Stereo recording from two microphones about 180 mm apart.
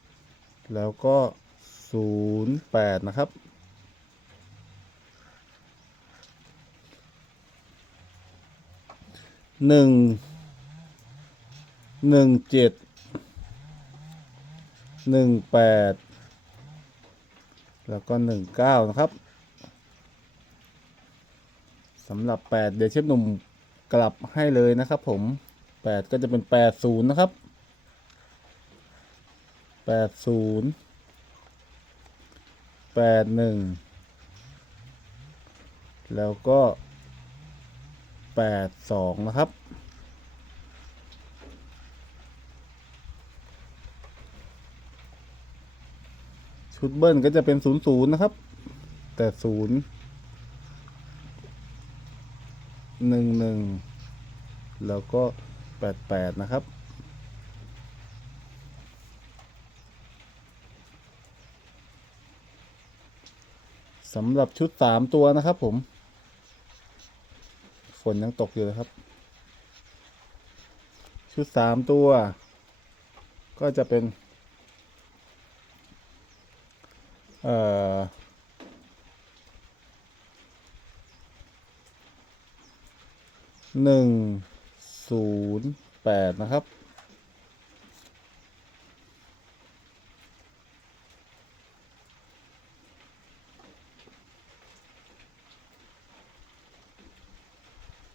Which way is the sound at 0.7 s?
20° left (ahead or behind).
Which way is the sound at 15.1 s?
25° left (ahead or behind).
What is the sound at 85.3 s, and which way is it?
Speech, 15° left (ahead or behind).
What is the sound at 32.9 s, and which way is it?
Speech, 20° left (ahead or behind).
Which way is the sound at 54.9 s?
20° left (ahead or behind).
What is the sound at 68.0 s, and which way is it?
Speech, 25° left (ahead or behind).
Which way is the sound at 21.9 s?
20° left (ahead or behind).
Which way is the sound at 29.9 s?
25° left (ahead or behind).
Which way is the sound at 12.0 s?
25° left (ahead or behind).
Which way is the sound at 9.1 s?
25° left (ahead or behind).